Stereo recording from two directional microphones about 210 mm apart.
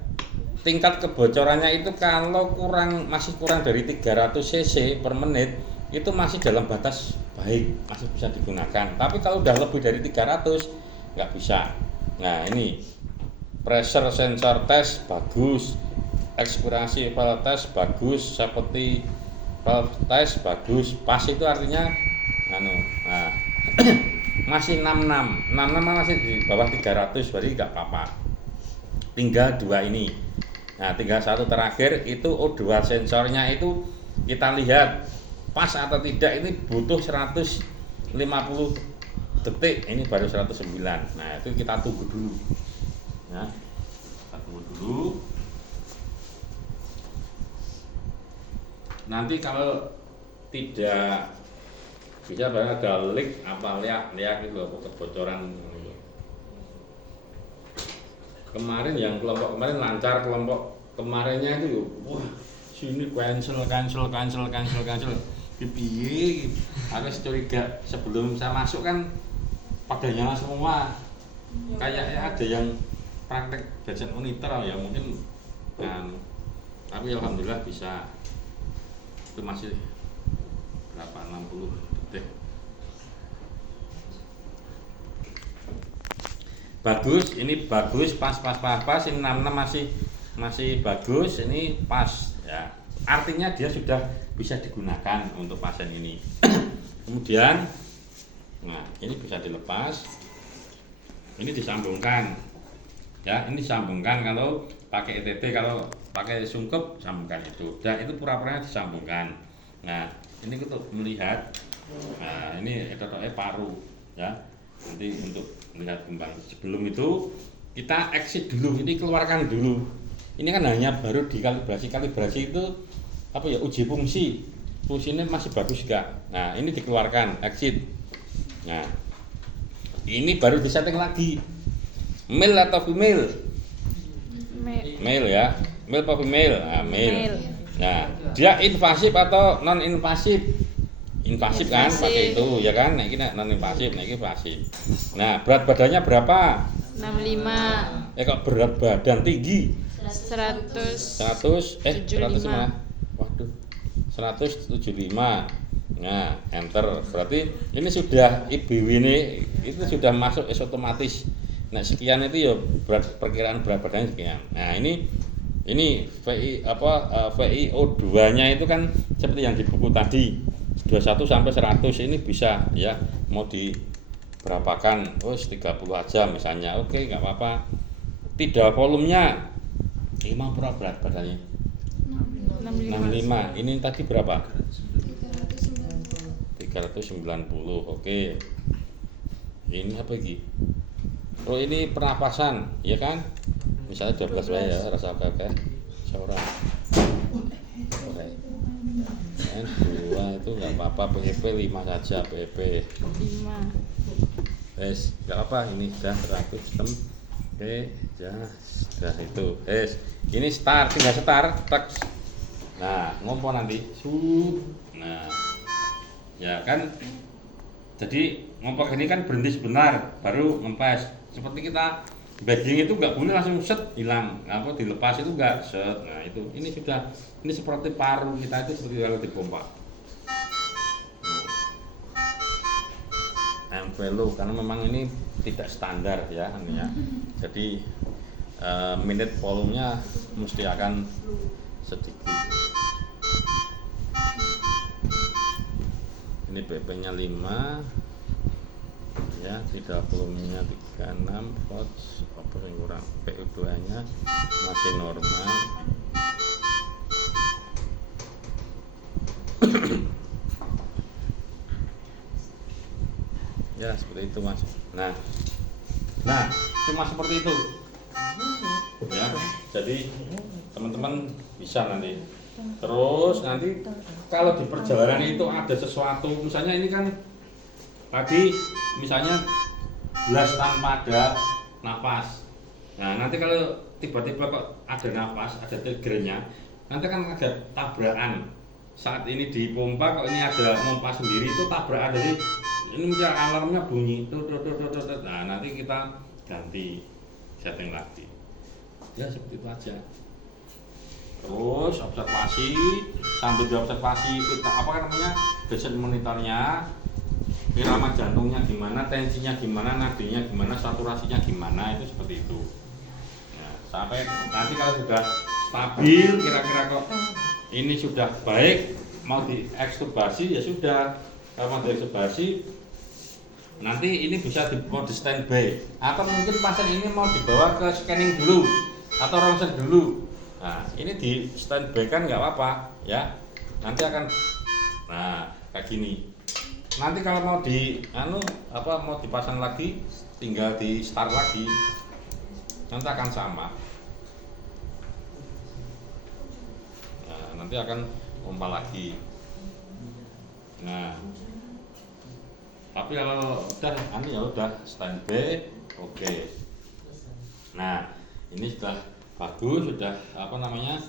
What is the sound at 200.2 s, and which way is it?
A man's voice, 25° right (ahead or behind).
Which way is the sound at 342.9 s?
15° right (ahead or behind).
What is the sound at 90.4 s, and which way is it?
Speech, 10° right (ahead or behind).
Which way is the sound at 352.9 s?
50° right (ahead or behind).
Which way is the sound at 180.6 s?
30° right (ahead or behind).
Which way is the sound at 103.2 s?
45° right (ahead or behind).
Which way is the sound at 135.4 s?
25° right (ahead or behind).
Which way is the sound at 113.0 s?
45° right (ahead or behind).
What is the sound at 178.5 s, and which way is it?
Speech, 35° right (ahead or behind).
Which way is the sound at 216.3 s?
45° right (ahead or behind).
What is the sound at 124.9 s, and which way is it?
Speech, 30° right (ahead or behind).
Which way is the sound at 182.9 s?
30° right (ahead or behind).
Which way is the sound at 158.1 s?
25° right (ahead or behind).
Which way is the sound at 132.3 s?
20° right (ahead or behind).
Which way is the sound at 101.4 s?
40° right (ahead or behind).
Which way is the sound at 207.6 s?
15° right (ahead or behind).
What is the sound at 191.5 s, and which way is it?
A man's voice, 25° right (ahead or behind).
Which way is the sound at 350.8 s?
45° right (ahead or behind).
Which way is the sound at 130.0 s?
30° right (ahead or behind).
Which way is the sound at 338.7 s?
10° right (ahead or behind).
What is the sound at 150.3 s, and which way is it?
A woman's voice, centre (ahead or behind).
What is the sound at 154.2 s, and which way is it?
A man's voice, 25° right (ahead or behind).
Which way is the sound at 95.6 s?
10° right (ahead or behind).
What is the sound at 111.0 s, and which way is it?
Speech, 50° right (ahead or behind).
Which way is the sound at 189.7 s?
25° right (ahead or behind).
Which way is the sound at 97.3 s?
30° right (ahead or behind).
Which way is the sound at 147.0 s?
Centre (ahead or behind).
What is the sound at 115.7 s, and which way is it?
A man's voice, 45° right (ahead or behind).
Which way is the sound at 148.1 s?
25° right (ahead or behind).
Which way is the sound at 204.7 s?
20° right (ahead or behind).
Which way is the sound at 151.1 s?
20° right (ahead or behind).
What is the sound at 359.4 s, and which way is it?
A man's voice, 30° right (ahead or behind).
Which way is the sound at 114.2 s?
40° right (ahead or behind).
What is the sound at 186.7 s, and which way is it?
A man's voice, 25° right (ahead or behind).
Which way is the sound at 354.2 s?
20° right (ahead or behind).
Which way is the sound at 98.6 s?
25° right (ahead or behind).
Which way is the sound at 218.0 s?
50° right (ahead or behind).